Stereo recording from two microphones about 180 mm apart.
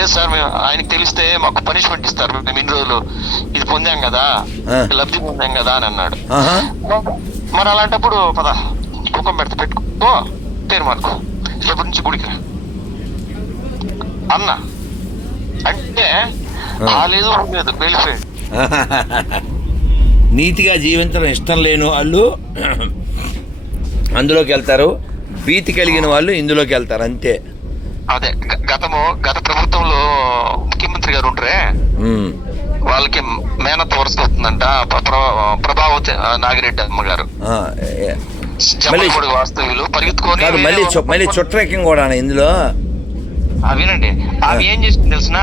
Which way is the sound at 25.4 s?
5° left (ahead or behind).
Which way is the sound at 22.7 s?
40° left (ahead or behind).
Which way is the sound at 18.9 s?
30° left (ahead or behind).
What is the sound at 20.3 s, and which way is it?
Speech, 40° left (ahead or behind).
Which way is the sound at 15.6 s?
20° right (ahead or behind).